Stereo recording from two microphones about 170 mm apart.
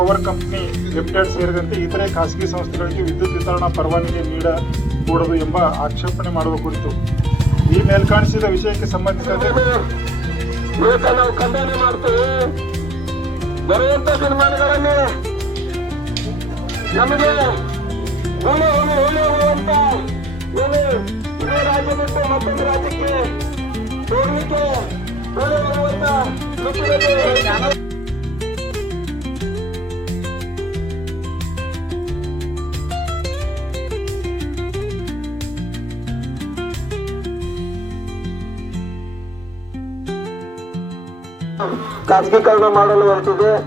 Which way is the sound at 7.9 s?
10° left (ahead or behind).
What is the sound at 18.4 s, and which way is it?
Music, 35° right (ahead or behind).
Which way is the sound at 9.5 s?
25° right (ahead or behind).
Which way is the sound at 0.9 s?
10° left (ahead or behind).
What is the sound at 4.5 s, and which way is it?
Speech, 15° left (ahead or behind).